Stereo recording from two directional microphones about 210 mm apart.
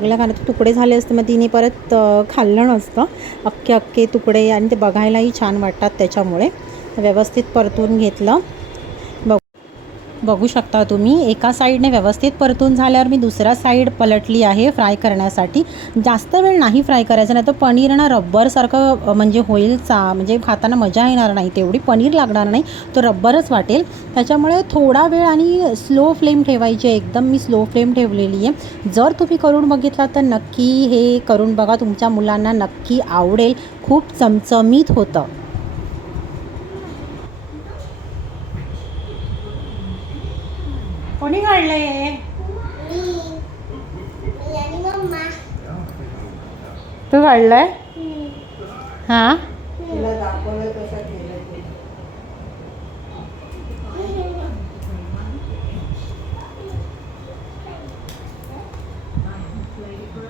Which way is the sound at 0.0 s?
30° right (ahead or behind).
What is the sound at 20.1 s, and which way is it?
A woman's voice, 30° right (ahead or behind).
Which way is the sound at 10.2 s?
30° right (ahead or behind).